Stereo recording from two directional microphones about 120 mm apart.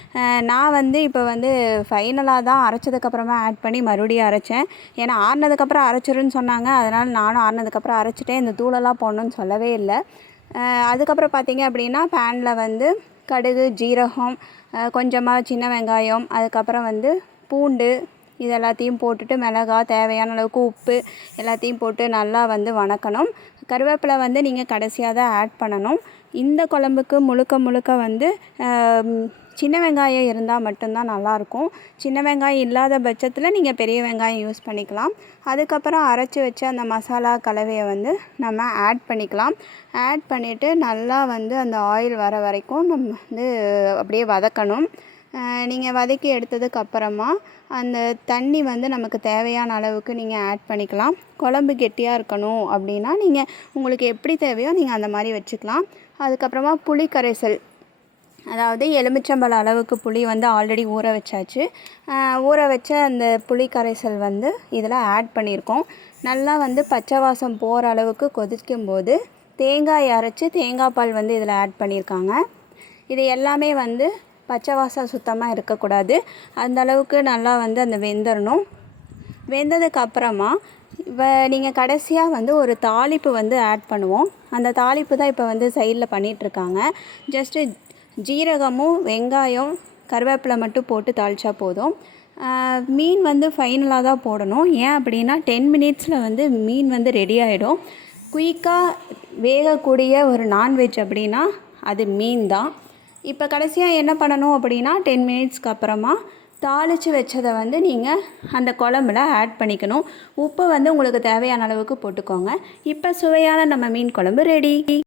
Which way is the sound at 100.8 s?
50° left (ahead or behind).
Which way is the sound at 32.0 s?
45° left (ahead or behind).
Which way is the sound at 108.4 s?
55° left (ahead or behind).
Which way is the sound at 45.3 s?
30° left (ahead or behind).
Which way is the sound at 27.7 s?
65° left (ahead or behind).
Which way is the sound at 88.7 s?
25° left (ahead or behind).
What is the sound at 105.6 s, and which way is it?
A woman's voice, 40° left (ahead or behind).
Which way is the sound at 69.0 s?
30° left (ahead or behind).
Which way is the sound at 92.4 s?
40° left (ahead or behind).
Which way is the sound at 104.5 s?
50° left (ahead or behind).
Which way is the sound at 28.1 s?
45° left (ahead or behind).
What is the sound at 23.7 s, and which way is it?
A woman's voice, 35° left (ahead or behind).